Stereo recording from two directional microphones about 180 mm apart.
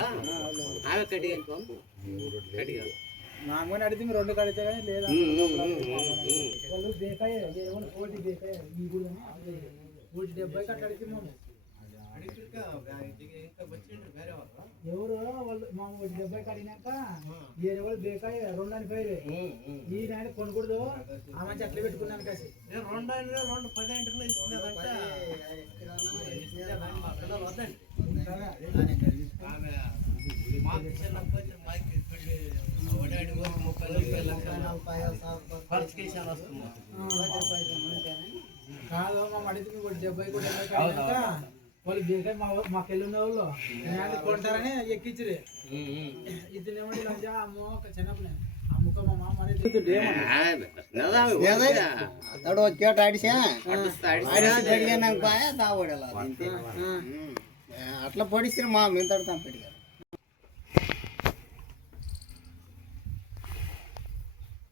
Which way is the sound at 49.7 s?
70° right (ahead or behind).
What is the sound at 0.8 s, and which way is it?
Speech, 70° right (ahead or behind).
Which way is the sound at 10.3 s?
65° right (ahead or behind).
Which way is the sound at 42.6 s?
55° right (ahead or behind).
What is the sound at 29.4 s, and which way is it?
Speech, 55° right (ahead or behind).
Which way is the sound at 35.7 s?
50° right (ahead or behind).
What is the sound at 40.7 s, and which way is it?
Speech, 50° right (ahead or behind).